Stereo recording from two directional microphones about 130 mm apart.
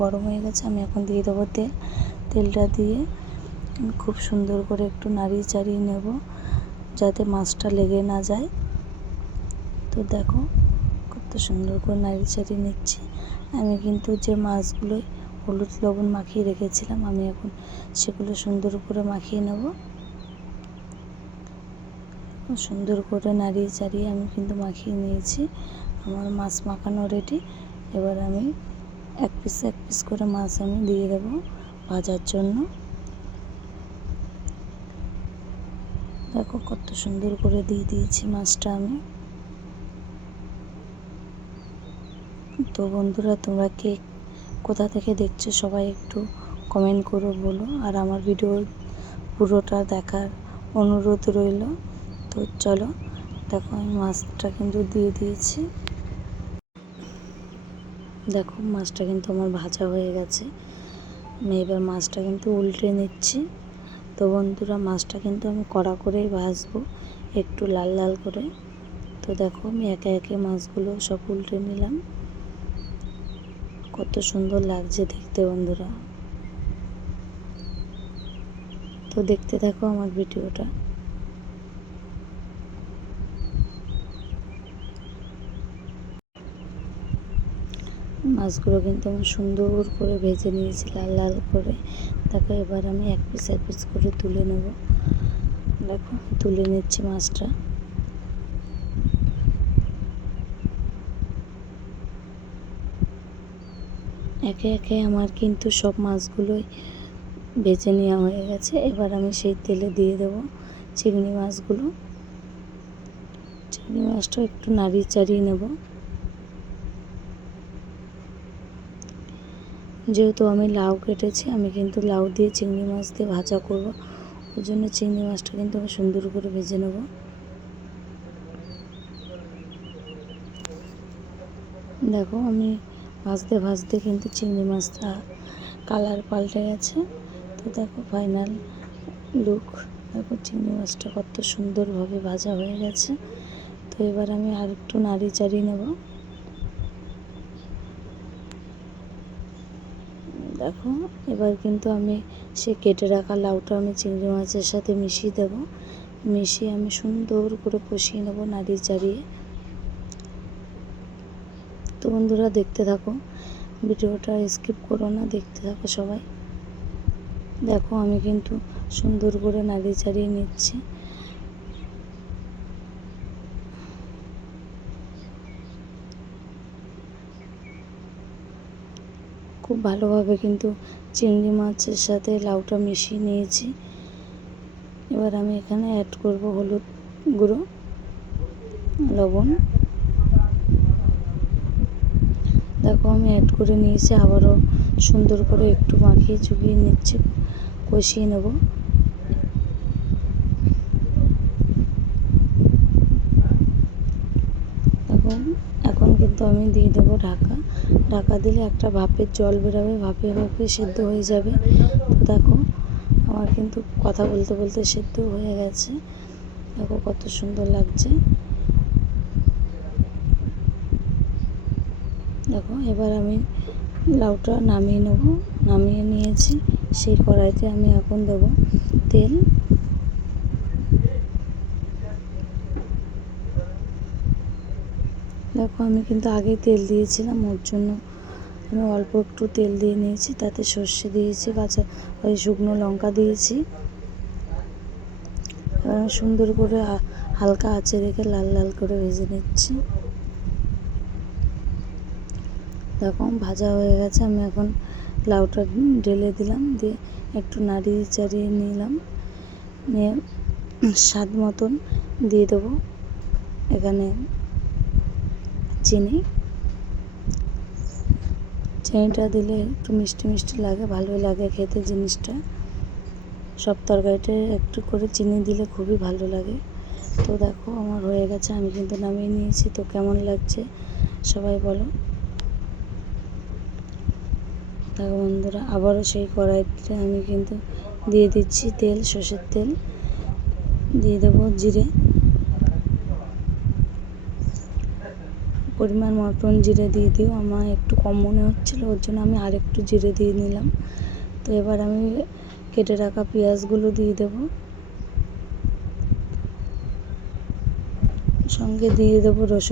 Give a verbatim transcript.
গরম হয়ে গেছে, আমি এখন দিয়ে দেবো তেল। তেলটা দিয়ে খুব সুন্দর করে একটু নাড়িয়ে চাড়িয়ে নেব যাতে মাছটা লেগে না যায়। তো দেখো কত সুন্দর করে নাড়িয়ে চাড়িয়ে নিচ্ছি। আমি কিন্তু যে মাছগুলো হলুদ লবণ মাখিয়ে রেখেছিলাম, আমি এখন সেগুলো সুন্দর করে মাখিয়ে নেব। সুন্দর করে নাড়িয়ে চাড়িয়ে আমি কিন্তু মাখিয়ে নিয়েছি। আমার মাছ মাখানো রেডি। এবার আমি এক পিস এক পিস করে মাছ আমি দিয়ে দেব ভাজার জন্য। দেখো কত সুন্দর করে দিয়ে দিয়েছি মাছটা আমি। তো বন্ধুরা, তোমরা কে কোথা থেকে দেখছো সবাই একটু কমেন্ট করে বলো, আর আমার ভিডিও পুরোটা দেখার অনুরোধ রইল। তো চলো, দেখো আমি মাছটা কিন্তু দিয়ে দিয়েছি। দেখো মাছটা কিন্তু আমার ভাজা হয়ে গেছে। আমি এবার মাছটা কিন্তু উল্টে নিচ্ছি। তো বন্ধুরা, মাছটা কিন্তু আমি কড়া করেই ভাজবো, একটু লাল লাল করে। তো দেখো আমি একে একে মাছগুলো সব উল্টে নিলাম। কত সুন্দর লাগছে দেখতে বন্ধুরা। তো দেখতে থাকো আমার ভিডিওটা। মাছগুলো কিন্তু আমি সুন্দর করে ভেজে নিয়েছি লাল লাল করে। দেখো এবার আমি এক পিস এক পিস করে তুলে নেব। দেখো তুলে নিচ্ছি মাছটা। একে একে আমার কিন্তু সব মাছগুলোই ভেজে নেওয়া হয়ে গেছে। এবার আমি সেই তেলে দিয়ে দেব চিংড়ি মাছগুলো। চিংড়ি মাছটা একটু নাড়িয়ে চাড়িয়ে নেব। যেহেতু আমি লাউ কেটেছি, আমি কিন্তু লাউ দিয়ে চিংড়ি মাছ দিয়ে ভাজা করব, ওই জন্য চিংড়ি মাছটা কিন্তু আমি সুন্দর করে ভেজে নেব। দেখো আমি ভাজতে ভাজতে কিন্তু চিংড়ি মাছটা কালার পাল্টে গেছে। তো দেখো ফাইনাল লুক, দেখো চিংড়ি মাছটা কত সুন্দরভাবে ভাজা হয়ে গেছে। তো এবার আমি আর একটু নাড়িয়ে চাড়িয়ে নেব। দেখো এবার কিন্তু আমি সে কেটে রাখা লাউটা আমি চিংড়ি মাছের সাথে মিশিয়ে দেব। মিশিয়ে আমি সুন্দর করে কষিয়ে নেব নাড়িয়ে চাড়িয়ে। তো বন্ধুরা দেখতে থাকো, ভিডিওটা স্কিপ করো না, দেখতে থাকো সবাই। দেখো আমি কিন্তু সুন্দর করে নাড়িয়ে চাড়িয়ে নিচ্ছি। খুব ভালোভাবে কিন্তু চিংড়ি মাছের সাথে লাউটা মিশিয়ে নিয়েছি। এবার আমি এখানে অ্যাড করব হলুদ গুঁড়ো, লবণ। দেখো আমি অ্যাড করে নিয়েছি, আবারও সুন্দর করে একটু মাখিয়ে চুবিয়ে নিচ্ছি, কষিয়ে নেব। দেখো এখন কিন্তু আমি দিয়ে দেবো ঢাকা। ঢাকা দিলে একটা ভাপের জল বেরোবে, ভাপে ভাপে সিদ্ধ হয়ে যাবে। তো দেখো আমার কিন্তু কথা বলতে বলতে সিদ্ধ হয়ে গেছে। দেখো কত সুন্দর লাগছে। দেখো এবার আমি লাউটা নামিয়ে নেব। নামিয়ে নিয়েছি, সেই কড়াইতে আমি এখন দেব তেল। দেখো আমি কিন্তু আগে তেল দিয়েছিলাম, ওর জন্য আমি অল্প একটু তেল দিয়ে নিয়েছি। তাতে সর্ষে দিয়েছি, কাঁচা ওই শুকনো লঙ্কা দিয়েছি। এবার সুন্দর করে হালকা আঁচে রেখে লাল লাল করে ভেজে নিচ্ছি। দেখো ভাজা হয়ে গেছে, আমি এখন লাউটা ঢেলে দিলাম, দিয়ে একটু নাড়িয়ে চাড়িয়ে নিলাম। নিয়ে স্বাদ মতন দিয়ে দেবো এখানে চিনি। চিনিটা দিলে একটু মিষ্টি মিষ্টি লাগে, ভালোই লাগে খেতে জিনিসটা। সব তরকারিতে একটু করে চিনি দিলে খুবই ভালো লাগে। তো দেখো আমার হয়ে গেছে, আমি কিন্তু নামিয়ে নিয়েছি। তো কেমন লাগছে সবাই বলো। দেখো বন্ধুরা আবারও সেই কড়াইতে আমি কিন্তু দিয়ে দিচ্ছি তেল, সর্ষের তেল। দিয়ে দেবো জিরে, পরিমাণ মতন জিরে দিয়ে দিও। আমার একটু কম মনে হচ্ছিলো, ওর জন্য আমি আর একটু জিরে দিয়ে নিলাম। তো এবার আমি কেটে রাখা পেঁয়াজগুলো দিয়ে দেব, সঙ্গে দিয়ে দেবো রসুন।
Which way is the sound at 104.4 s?
30° right (ahead or behind).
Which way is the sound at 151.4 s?
25° right (ahead or behind).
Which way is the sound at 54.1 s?
25° right (ahead or behind).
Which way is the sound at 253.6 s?
30° right (ahead or behind).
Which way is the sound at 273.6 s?
20° right (ahead or behind).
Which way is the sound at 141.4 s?
25° right (ahead or behind).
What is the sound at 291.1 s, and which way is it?
Speech, 25° right (ahead or behind).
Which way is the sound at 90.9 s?
35° right (ahead or behind).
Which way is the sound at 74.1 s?
30° right (ahead or behind).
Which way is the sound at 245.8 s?
20° right (ahead or behind).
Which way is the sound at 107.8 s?
25° right (ahead or behind).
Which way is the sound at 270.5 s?
25° right (ahead or behind).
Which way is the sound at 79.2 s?
35° right (ahead or behind).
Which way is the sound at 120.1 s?
25° right (ahead or behind).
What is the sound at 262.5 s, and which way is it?
Speech, 25° right (ahead or behind).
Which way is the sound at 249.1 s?
30° left (ahead or behind).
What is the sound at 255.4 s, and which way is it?
Speech, 20° right (ahead or behind).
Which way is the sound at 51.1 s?
30° right (ahead or behind).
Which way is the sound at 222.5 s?
25° right (ahead or behind).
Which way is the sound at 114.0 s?
25° right (ahead or behind).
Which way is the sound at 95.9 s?
30° right (ahead or behind).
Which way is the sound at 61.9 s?
30° right (ahead or behind).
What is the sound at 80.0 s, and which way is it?
A woman's voice, 30° right (ahead or behind).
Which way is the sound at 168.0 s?
20° right (ahead or behind).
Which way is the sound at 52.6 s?
30° right (ahead or behind).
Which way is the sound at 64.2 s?
15° right (ahead or behind).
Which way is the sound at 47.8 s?
25° right (ahead or behind).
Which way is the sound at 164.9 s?
15° right (ahead or behind).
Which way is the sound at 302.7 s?
25° right (ahead or behind).